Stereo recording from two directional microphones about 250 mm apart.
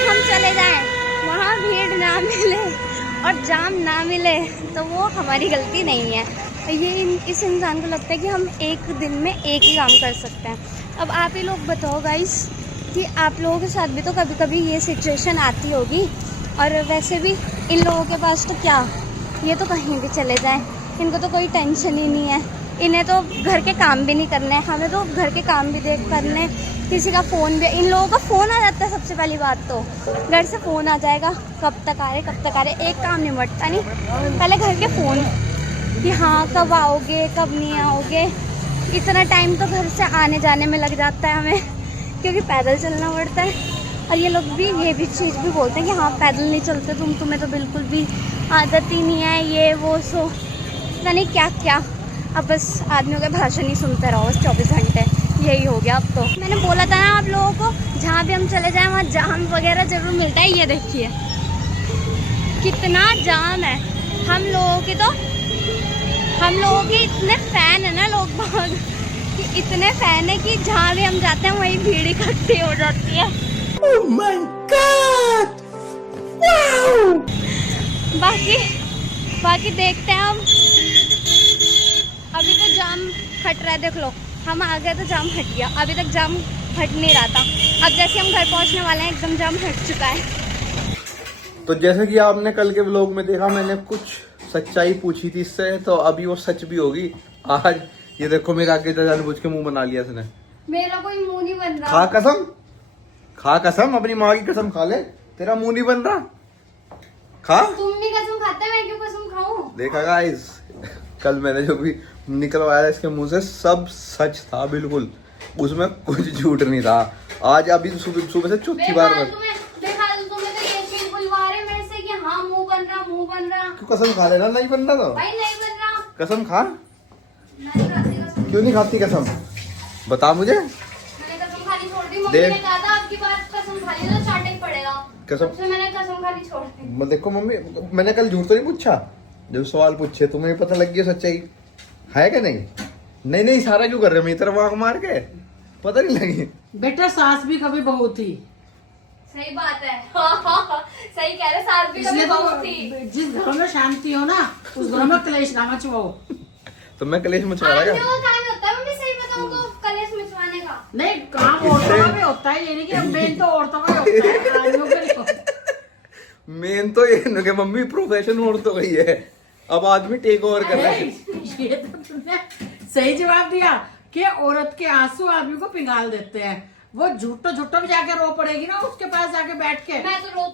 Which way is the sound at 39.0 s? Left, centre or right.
Centre.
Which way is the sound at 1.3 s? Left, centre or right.
Centre.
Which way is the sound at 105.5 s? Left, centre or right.
Centre.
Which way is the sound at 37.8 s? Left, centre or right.
Left.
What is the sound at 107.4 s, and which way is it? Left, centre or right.
A woman's voice, centre.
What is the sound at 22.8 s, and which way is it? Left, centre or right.
A woman's voice, centre.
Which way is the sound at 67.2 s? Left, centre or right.
Centre.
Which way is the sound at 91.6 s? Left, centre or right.
Centre.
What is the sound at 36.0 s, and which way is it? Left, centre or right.
A woman's voice, centre.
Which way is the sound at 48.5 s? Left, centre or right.
Centre.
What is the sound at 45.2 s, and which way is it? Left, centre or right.
Speech, centre.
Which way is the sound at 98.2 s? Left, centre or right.
Centre.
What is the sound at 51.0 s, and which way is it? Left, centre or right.
Speech, centre.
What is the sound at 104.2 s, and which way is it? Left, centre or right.
A man's voice, centre.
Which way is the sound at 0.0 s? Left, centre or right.
Centre.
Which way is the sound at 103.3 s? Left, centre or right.
Centre.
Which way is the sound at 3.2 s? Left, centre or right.
Centre.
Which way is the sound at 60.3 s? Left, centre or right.
Left.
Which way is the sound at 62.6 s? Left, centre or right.
Centre.